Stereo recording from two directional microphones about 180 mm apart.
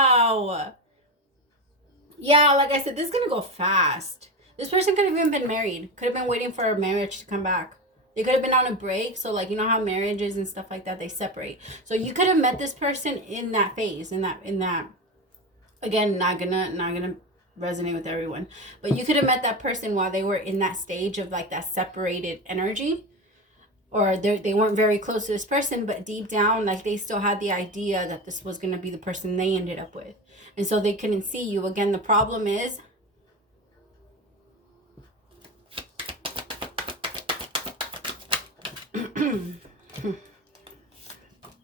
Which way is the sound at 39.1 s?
45° right (ahead or behind).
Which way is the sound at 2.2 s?
30° right (ahead or behind).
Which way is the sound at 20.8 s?
45° right (ahead or behind).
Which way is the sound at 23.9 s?
45° right (ahead or behind).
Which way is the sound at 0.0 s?
35° right (ahead or behind).